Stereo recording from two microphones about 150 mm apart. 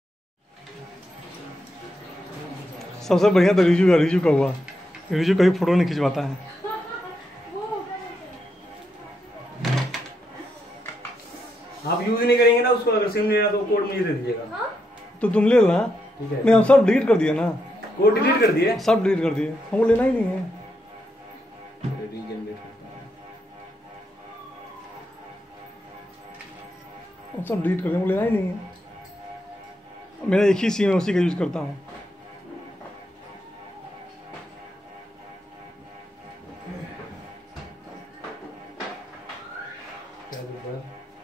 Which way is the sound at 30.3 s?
5° left (ahead or behind).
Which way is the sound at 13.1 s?
90° left.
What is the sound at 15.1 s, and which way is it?
A man's voice, 10° left (ahead or behind).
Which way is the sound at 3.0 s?
5° left (ahead or behind).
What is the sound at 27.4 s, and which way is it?
A woman's voice, 10° left (ahead or behind).